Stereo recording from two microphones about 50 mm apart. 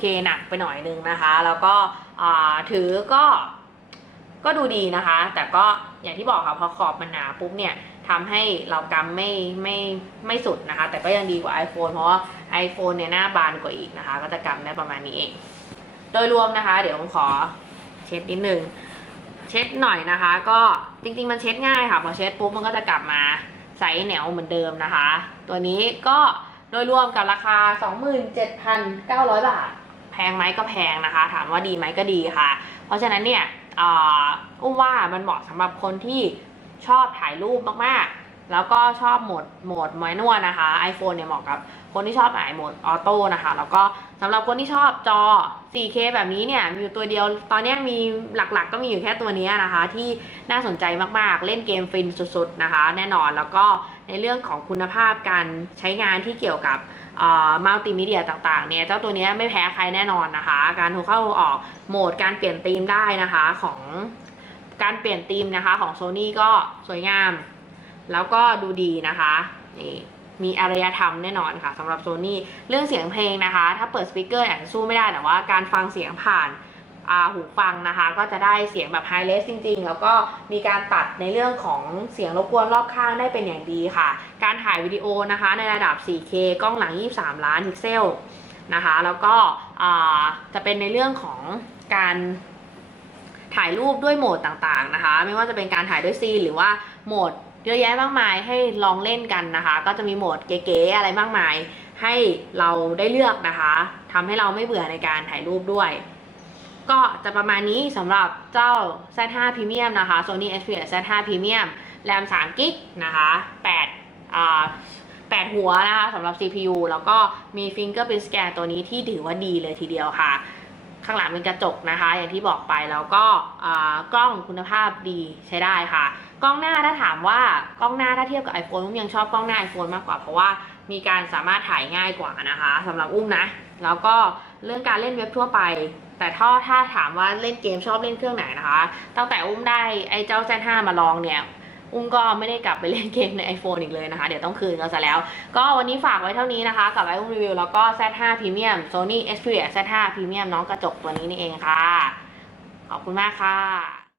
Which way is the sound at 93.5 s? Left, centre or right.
Right.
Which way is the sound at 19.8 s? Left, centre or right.
Right.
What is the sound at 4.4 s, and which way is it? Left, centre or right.
A woman's voice, right.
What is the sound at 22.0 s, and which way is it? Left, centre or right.
A woman's voice, right.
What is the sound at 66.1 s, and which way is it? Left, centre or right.
A woman's voice, right.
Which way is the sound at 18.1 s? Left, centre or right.
Right.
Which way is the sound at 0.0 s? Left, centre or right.
Right.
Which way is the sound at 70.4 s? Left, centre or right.
Right.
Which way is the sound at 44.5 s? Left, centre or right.
Right.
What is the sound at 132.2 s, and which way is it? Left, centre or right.
A woman's voice, right.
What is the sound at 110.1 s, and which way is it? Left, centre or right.
A woman's voice, right.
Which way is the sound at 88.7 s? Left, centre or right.
Right.